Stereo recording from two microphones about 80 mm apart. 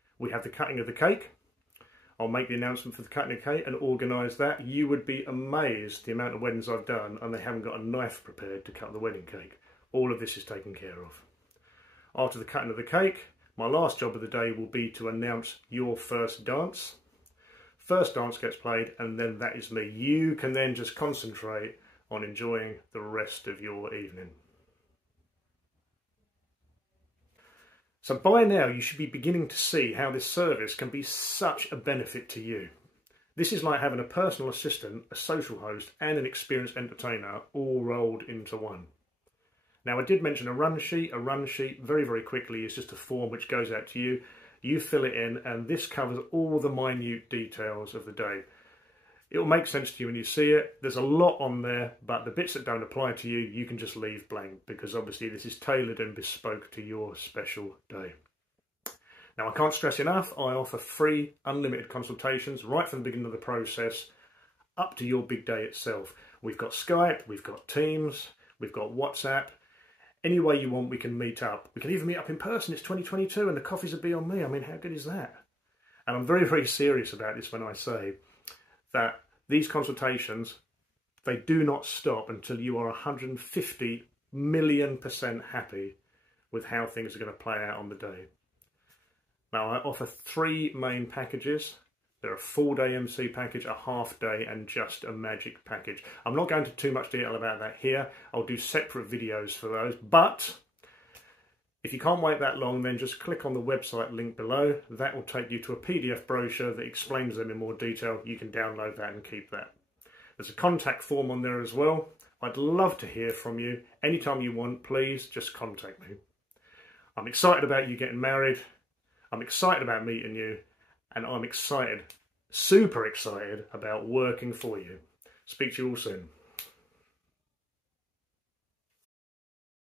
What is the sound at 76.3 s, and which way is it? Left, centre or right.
Speech, left.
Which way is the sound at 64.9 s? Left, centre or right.
Left.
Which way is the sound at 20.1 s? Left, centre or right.
Left.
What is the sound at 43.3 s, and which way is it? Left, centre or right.
Speech, left.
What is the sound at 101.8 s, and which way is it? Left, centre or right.
Speech, left.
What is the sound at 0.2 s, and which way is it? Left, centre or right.
Speech, left.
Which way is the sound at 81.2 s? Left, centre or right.
Centre.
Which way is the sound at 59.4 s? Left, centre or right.
Left.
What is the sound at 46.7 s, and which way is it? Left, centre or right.
Speech, left.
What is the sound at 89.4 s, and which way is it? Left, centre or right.
Speech, left.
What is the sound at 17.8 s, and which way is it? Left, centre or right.
Speech, left.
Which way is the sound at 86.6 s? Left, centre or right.
Left.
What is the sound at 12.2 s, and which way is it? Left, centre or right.
Speech, left.